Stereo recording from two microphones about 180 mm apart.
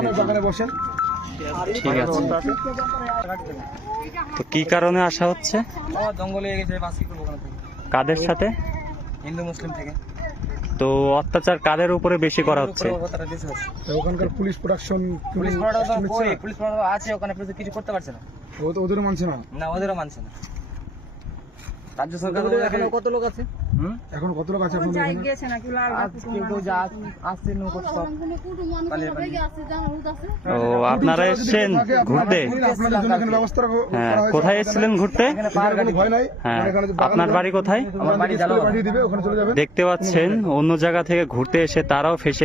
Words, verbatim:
দোকানে বসেন। ঠিক আছে, তো কি কারণে আসা হচ্ছে? জঙ্গলে গেছে, কাদের সাথে? হিন্দু মুসলিম থেকে। তো অত্যাচার কাদের উপরে বেশি করা হচ্ছে? ওখানকার পুলিশ প্রোটেকশন পুলিশ পুলিশ আছে ওখানে, কিছু করতে পারছে না, ওদেরও মানছে না। না, ওদেরও মানছে না। রাজ্য সরকার কত লোক আছে? এখন কত লোক আছে? এখন গিয়েছে না কেউ কেউ যা আসছে নৌকো সব ও আপনারা এসেছেন ঘুরতে? কোথায় এসেছিলেন ঘুরতে? হ্যাঁ, আপনার বাড়ি কোথায়? আমার বাড়ি জালালাবাদ। দেখতে পাচ্ছেন অন্য জায়গা থেকে ঘুরতে এসে তারাও ফেসে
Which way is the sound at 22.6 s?
55° right (ahead or behind).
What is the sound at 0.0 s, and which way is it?
Speech, 60° right (ahead or behind).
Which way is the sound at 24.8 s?
80° left.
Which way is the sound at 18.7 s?
70° right (ahead or behind).